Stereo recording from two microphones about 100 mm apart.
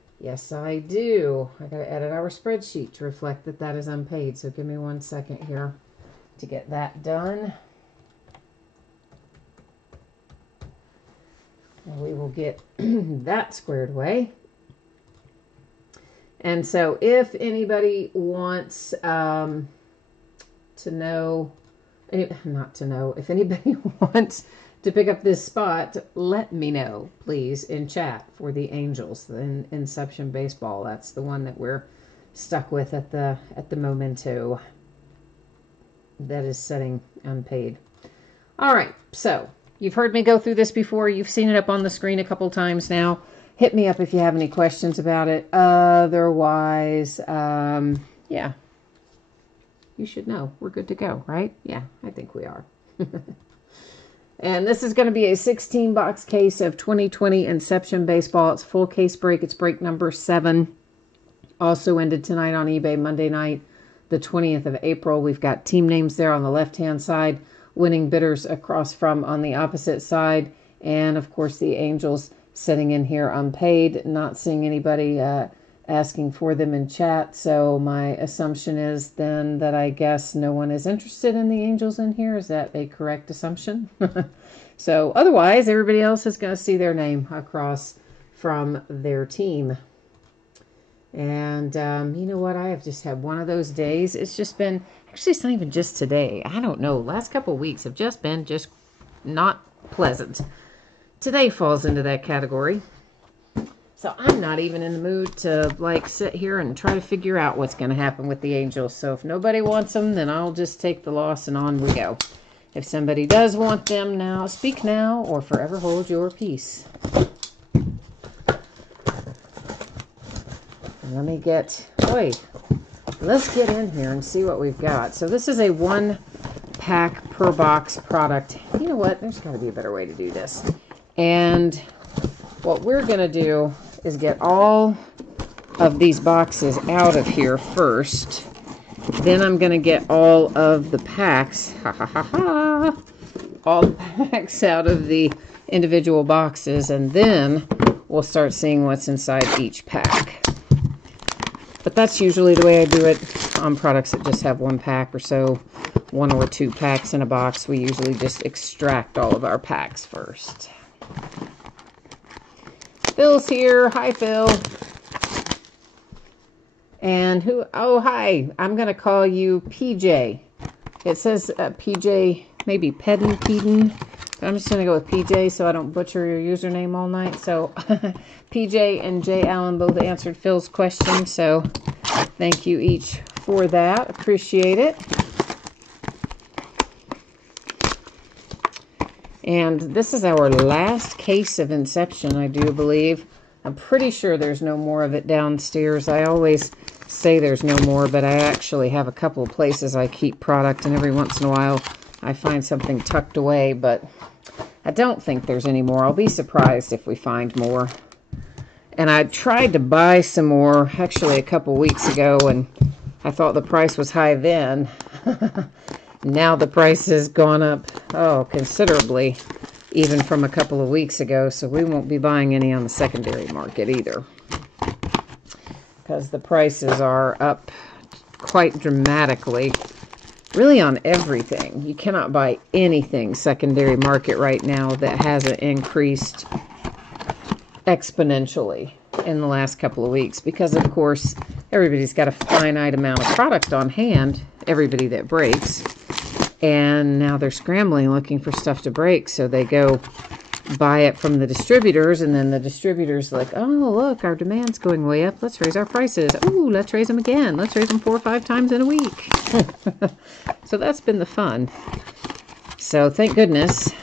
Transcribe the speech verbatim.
Yes, I do. I got to edit our spreadsheet to reflect that that is unpaid. So give me one second here to get that done. And we will get that squared away. And so if anybody wants um, to know, not to know, if anybody wants to pick up this spot, let me know, please, in chat for the Angels, the Inception Baseball. That's the one that we're stuck with at the at the momento. That is setting unpaid. All right, so you've heard me go through this before. You've seen it up on the screen a couple times now. Hit me up if you have any questions about it. Otherwise, um, yeah, you should know. We're good to go, right? Yeah, I think we are. And this is going to be a sixteen box case of twenty twenty Inception Baseball. It's full case break. It's break number seven. Also ended tonight on eBay, Monday night, the twentieth of April. We've got team names there on the left-hand side, winning bidders across from on the opposite side, and of course the Angels sitting in here unpaid. Not seeing anybody uh, asking for them in chat, so my assumption is then that I guess no one is interested in the Angels in here. Is that a correct assumption? So otherwise, everybody else is going to see their name across from their team. And um, you know what? I have just had one of those days. It's just been, actually it's not even just today. I don't know. Last couple of weeks have just been just not pleasant. Today falls into that category. So I'm not even in the mood to like sit here and try to figure out what's going to happen with the Angels. So if nobody wants them, then I'll just take the loss and on we go. If somebody does want them now, speak now or forever hold your peace. Let me get, wait, let's get in here and see what we've got. So this is a one pack per box product. You know what? There's got to be a better way to do this. And what we're going to do is get all of these boxes out of here first. Then I'm going to get all of the packs, ha ha ha ha, all the packs out of the individual boxes, and then we'll start seeing what's inside each pack. But that's usually the way I do it on products that just have one pack or so, one or two packs in a box. We usually just extract all of our packs first. Phil's here. Hi, Phil. And who? Oh, hi. I'm going to call you P J. It says uh, P J, maybe Pedden, Pedden. I'm just going to go with P J so I don't butcher your username all night. So P J and J Allen both answered Phil's question. So thank you each for that. Appreciate it. And this is our last case of Inception, I do believe. I'm pretty sure there's no more of it downstairs. I always say there's no more, but I actually have a couple of places I keep product, and every once in a while I find something tucked away, but I don't think there's any more. I'll be surprised if we find more. And I tried to buy some more actually a couple weeks ago, and I thought the price was high then. Now the price has gone up, oh, considerably, even from a couple of weeks ago, so we won't be buying any on the secondary market either, because the prices are up quite dramatically, really on everything. You cannot buy anything secondary market right now that hasn't increased exponentially in the last couple of weeks, because of course everybody's got a finite amount of product on hand, everybody that breaks, and now they're scrambling looking for stuff to break, so they go buy it from the distributors, and then the distributors like, oh look, our demand's going way up, let's raise our prices. Oh, let's raise them again, let's raise them four or five times in a week. So that's been the fun. So thank goodness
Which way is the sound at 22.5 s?
30° left (ahead or behind).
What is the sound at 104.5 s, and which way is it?
Speech, 20° right (ahead or behind).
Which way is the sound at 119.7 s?
45° right (ahead or behind).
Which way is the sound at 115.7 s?
40° right (ahead or behind).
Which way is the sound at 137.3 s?
Centre (ahead or behind).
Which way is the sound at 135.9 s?
10° left (ahead or behind).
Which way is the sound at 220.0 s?
Centre (ahead or behind).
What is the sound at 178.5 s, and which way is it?
Speech, 15° left (ahead or behind).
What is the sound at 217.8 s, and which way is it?
Speech, centre (ahead or behind).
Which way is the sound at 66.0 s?
35° left (ahead or behind).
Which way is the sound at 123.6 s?
30° right (ahead or behind).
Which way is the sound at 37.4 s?
45° left (ahead or behind).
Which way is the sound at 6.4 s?
35° left (ahead or behind).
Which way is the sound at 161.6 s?
Centre (ahead or behind).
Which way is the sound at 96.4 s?
Centre (ahead or behind).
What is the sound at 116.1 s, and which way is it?
Speech, 30° right (ahead or behind).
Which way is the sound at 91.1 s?
45° left (ahead or behind).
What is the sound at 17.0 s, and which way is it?
Speech, 40° left (ahead or behind).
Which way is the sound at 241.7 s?
15° left (ahead or behind).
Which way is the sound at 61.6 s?
40° left (ahead or behind).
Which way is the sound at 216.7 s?
15° right (ahead or behind).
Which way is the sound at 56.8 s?
40° left (ahead or behind).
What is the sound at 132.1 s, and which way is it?
Clip-clop, 45° right (ahead or behind).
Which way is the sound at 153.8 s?
20° right (ahead or behind).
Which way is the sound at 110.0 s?
5° right (ahead or behind).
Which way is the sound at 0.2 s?
45° left (ahead or behind).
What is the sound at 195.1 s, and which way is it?
Speech, 15° left (ahead or behind).